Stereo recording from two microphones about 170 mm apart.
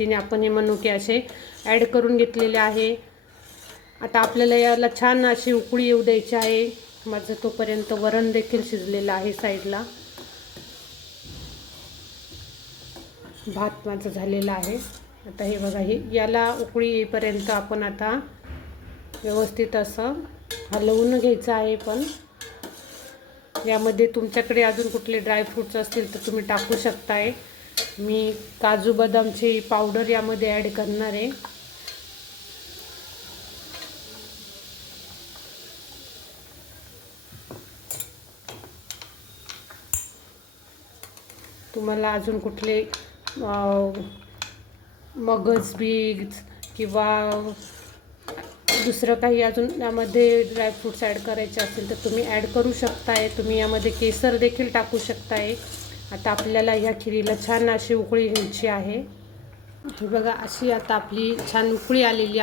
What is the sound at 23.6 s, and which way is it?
A woman's voice, 30° left (ahead or behind).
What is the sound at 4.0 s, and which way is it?
A woman's voice, 25° left (ahead or behind).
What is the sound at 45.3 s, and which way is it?
Speech, 25° left (ahead or behind).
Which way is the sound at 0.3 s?
25° left (ahead or behind).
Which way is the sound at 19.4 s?
25° left (ahead or behind).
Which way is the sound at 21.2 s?
25° left (ahead or behind).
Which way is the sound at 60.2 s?
30° left (ahead or behind).